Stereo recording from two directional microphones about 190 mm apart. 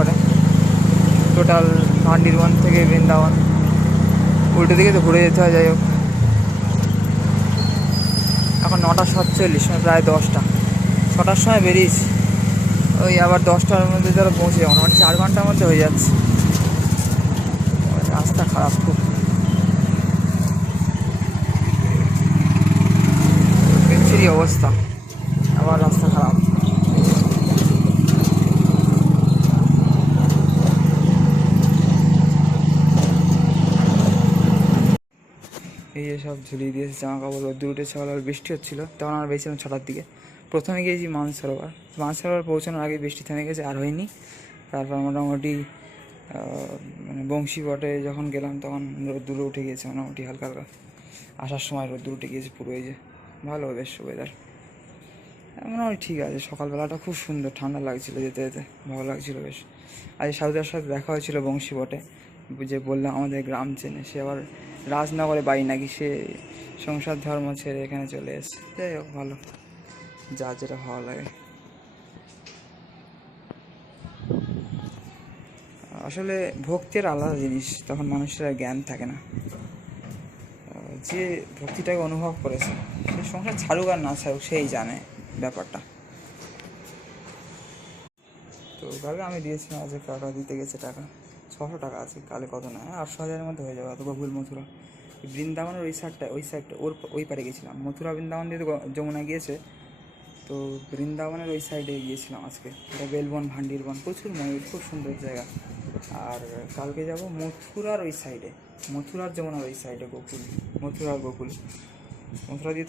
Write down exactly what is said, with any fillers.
Total ভান্ডিরবন থেকে বৃন্দাবন উল্টো দিকে তো ঘুরে যেতে হয়। যাই হোক, এখন নটা সাতচল্লিশ, প্রায় দশটা। ছটার সময় বেরিয়েছি, ওই আবার দশটার মধ্যে ধরো পৌঁছে যাবো, আমার চার ঘন্টার মধ্যে হয়ে যাচ্ছে। রাস্তা খারাপ খুব। বিচ্ছিরি অবস্থা, আবার রাস্তা খারাপ। এই যে সব ঝুলিয়ে দিয়েছে জামা কাপড়, রোদ্দুর উঠেছে, আর বৃষ্টি হচ্ছিলো। তখন আমরা বেরিয়েছিলাম ছটার দিকে। প্রথমে গিয়েছি মানসরোবর। মানসরোবর পৌঁছানোর আগে বৃষ্টি থেমে গেছে, আর হয়নি। তারপর মোটামুটি মানে বংশীবটে যখন গেলাম তখন রোদ্দুরে উঠে গিয়েছে মোটামুটি হালকা হালকা। আসার সময় রোদ্দুর উঠে গিয়েছে পুরো। এই যে ভালো বেশ ওয়েদার, মোটামুটি ঠিক আছে। সকালবেলাটা খুব সুন্দর, ঠান্ডা লাগছিলো, যেতে যেতে ভালো লাগছিলো বেশ। আজ সাউদার সাথে দেখা হয়েছিল বংশীবটে, যে বললাম আমাদের গ্রাম চেনে। সে আবার রাজনগরে বাড়ি নাকি, সে সংসার ধর্ম ছেড়ে এখানে চলে এসেছে। যাই হোক ভালো, যা যেটা ভালো লাগে। আসলে ভক্তির আলাদা জিনিস, তখন মানুষের জ্ঞান থাকে না। যে ভক্তিটাকে অনুভব করেছে সে সংসার ছাড়ুক আর না ছাড়ুক সেই জানে ব্যাপারটা। তো কালকে আমি দিয়েছিলাম, আজকে টাকা দিতে গেছে, টাকা ছশো টাকা আছে। কালে কত না আটশো হাজারের মধ্যে হয়ে যাবে। অত গভীর মথুরা বৃন্দাবনের ওই সাইডটা, ওই সাইডটা ওর ওই পারে গেছিলাম। মথুরা বৃন্দাবন দিয়ে তো যমুনা গিয়েছে, তো বৃন্দাবনের ওই সাইডে গিয়েছিলাম আজকে। এটা বেলবন, ভান্ডিরবন, প্রচুর ময়ূর, খুব সুন্দর জায়গা। আর কালকে যাব মথুরার ওই সাইডে, মথুরার যমুনার ওই সাইডে গোকুল, মথুরার গোকুল। মথুরা দিয়ে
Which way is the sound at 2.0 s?
5° right (ahead or behind).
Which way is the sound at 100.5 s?
Centre (ahead or behind).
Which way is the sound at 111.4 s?
5° right (ahead or behind).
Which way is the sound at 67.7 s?
Centre (ahead or behind).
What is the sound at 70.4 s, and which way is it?
Speech, 20° right (ahead or behind).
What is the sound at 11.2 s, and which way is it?
Speech, 5° right (ahead or behind).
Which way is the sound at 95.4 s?
5° right (ahead or behind).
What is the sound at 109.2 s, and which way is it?
Speech, 5° right (ahead or behind).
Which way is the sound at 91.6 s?
5° right (ahead or behind).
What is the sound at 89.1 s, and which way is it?
Speech, 5° right (ahead or behind).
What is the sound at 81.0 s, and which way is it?
A man's voice, 5° right (ahead or behind).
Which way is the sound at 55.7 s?
10° right (ahead or behind).